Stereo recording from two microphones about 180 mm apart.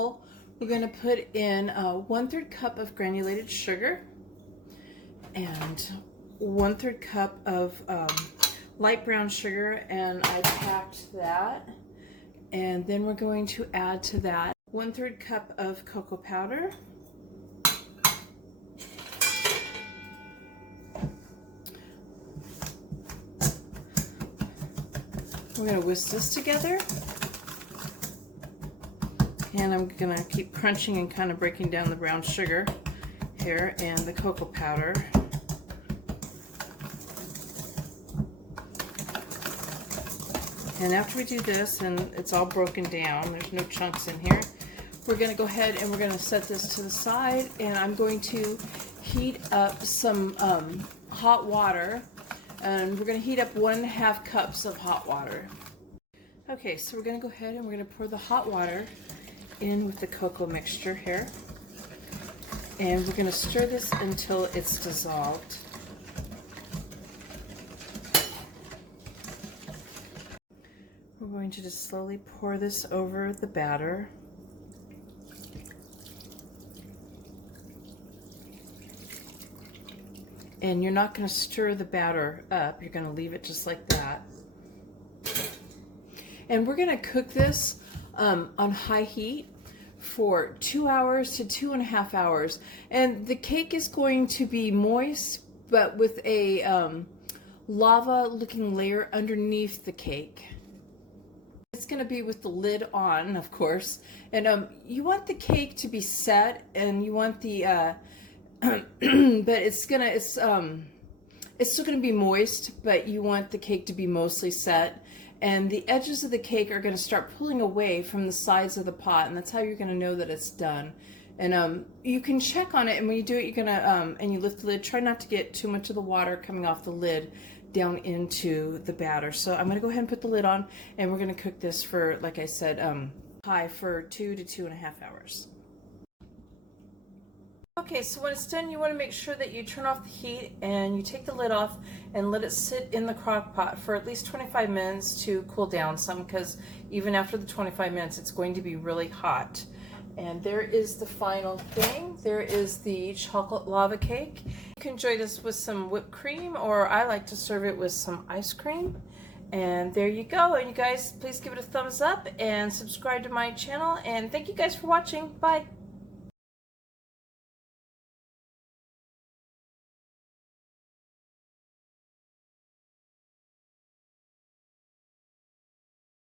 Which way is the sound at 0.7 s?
55° left (ahead or behind).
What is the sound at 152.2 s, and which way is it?
A woman's voice, centre (ahead or behind).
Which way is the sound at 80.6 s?
55° left (ahead or behind).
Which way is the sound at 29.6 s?
55° left (ahead or behind).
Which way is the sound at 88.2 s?
55° left (ahead or behind).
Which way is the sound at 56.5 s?
55° left (ahead or behind).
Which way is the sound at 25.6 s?
50° left (ahead or behind).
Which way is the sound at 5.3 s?
50° left (ahead or behind).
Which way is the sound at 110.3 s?
55° left (ahead or behind).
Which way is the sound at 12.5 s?
50° left (ahead or behind).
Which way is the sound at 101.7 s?
50° left (ahead or behind).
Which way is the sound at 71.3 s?
55° left (ahead or behind).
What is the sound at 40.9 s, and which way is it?
Speech, 55° left (ahead or behind).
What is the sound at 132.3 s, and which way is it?
A woman's voice, 50° left (ahead or behind).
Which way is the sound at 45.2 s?
55° left (ahead or behind).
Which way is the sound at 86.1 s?
50° left (ahead or behind).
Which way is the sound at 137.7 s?
10° right (ahead or behind).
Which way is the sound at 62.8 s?
50° left (ahead or behind).